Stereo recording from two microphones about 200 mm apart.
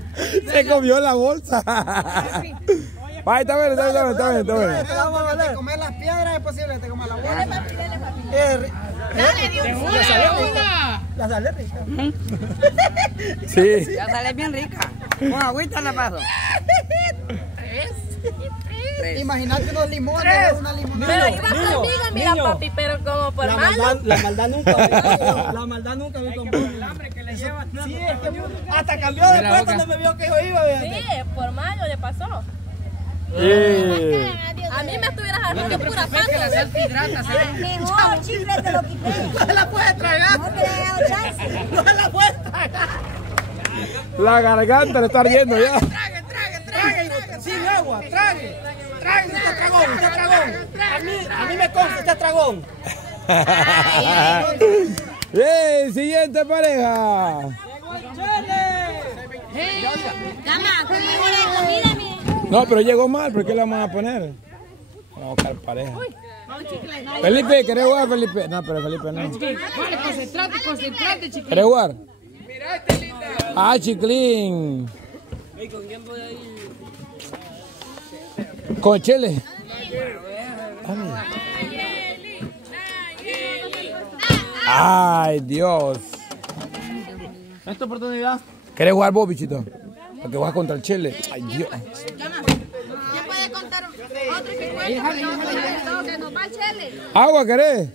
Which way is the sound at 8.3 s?
55° right (ahead or behind).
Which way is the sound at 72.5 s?
55° left (ahead or behind).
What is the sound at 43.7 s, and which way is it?
Speech, 30° left (ahead or behind).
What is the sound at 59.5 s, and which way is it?
Sheep, 60° right (ahead or behind).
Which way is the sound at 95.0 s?
30° right (ahead or behind).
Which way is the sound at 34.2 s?
40° right (ahead or behind).